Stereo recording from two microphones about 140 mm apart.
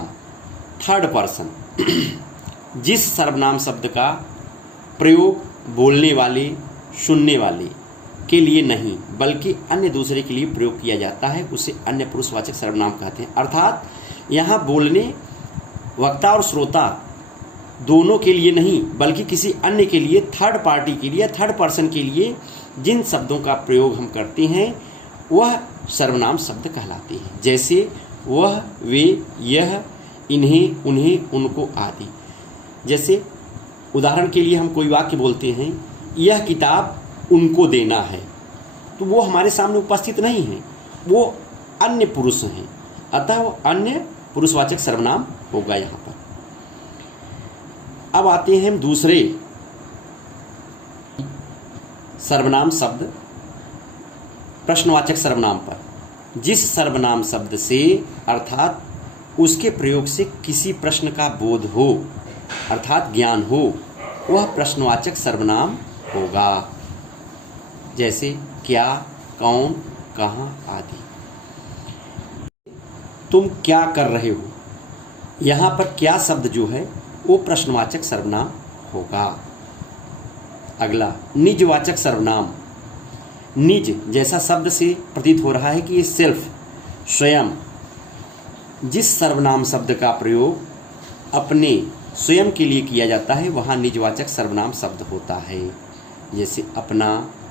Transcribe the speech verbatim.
Third person, जिस सर्वनाम शब्द का प्रयोग बोलने वाले, सुनने वाले के लिए नहीं बल्कि अन्य दूसरे के लिए प्रयोग किया जाता है उसे अन्य पुरुषवाचक सर्वनाम कहते हैं। अर्थात यहाँ बोलने, वक्ता और श्रोता दोनों के लिए नहीं बल्कि किसी अन्य के लिए, थर्ड पार्टी के लिए, थर्ड पर्सन के लिए जिन शब्दों का प्रयोग हम करते हैं वह सर्वनाम शब्द कहलाते हैं। जैसे वह, वे, यह, इन्हें, उन्हें, उनको आदि। जैसे उदाहरण के लिए हम कोई वाक्य बोलते हैं, यह किताब उनको देना है, तो वो हमारे सामने उपस्थित नहीं है, वो अन्य पुरुष हैं, अतः वो अन्य पुरुषवाचक सर्वनाम होगा यहाँ पर। अब आते हैं हम दूसरे सर्वनाम शब्द प्रश्नवाचक सर्वनाम पर। जिस सर्वनाम शब्द से अर्थात उसके प्रयोग से किसी प्रश्न का बोध हो अर्थात ज्ञान हो वह प्रश्नवाचक सर्वनाम होगा। जैसे क्या, कौन, कहाँ आदि। तुम क्या कर रहे हो, यहाँ पर क्या शब्द जो है वो प्रश्नवाचक सर्वनाम होगा। अगला निजवाचक सर्वनाम। निज जैसा शब्द से प्रतीत हो रहा है कि ये सेल्फ, स्वयं। जिस सर्वनाम शब्द का प्रयोग अपने स्वयं के लिए किया जाता है वहाँ निजवाचक सर्वनाम शब्द होता है। जैसे अपना,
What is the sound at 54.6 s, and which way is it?
Speech, 80° left.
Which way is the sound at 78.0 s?
75° left (ahead or behind).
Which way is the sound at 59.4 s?
85° left.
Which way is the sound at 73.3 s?
75° left (ahead or behind).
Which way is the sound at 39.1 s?
70° left (ahead or behind).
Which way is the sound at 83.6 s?
75° left (ahead or behind).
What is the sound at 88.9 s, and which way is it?
A man's voice, 85° left.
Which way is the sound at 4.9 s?
75° left (ahead or behind).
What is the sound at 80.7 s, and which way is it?
A man's voice, 75° left (ahead or behind).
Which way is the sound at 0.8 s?
70° left (ahead or behind).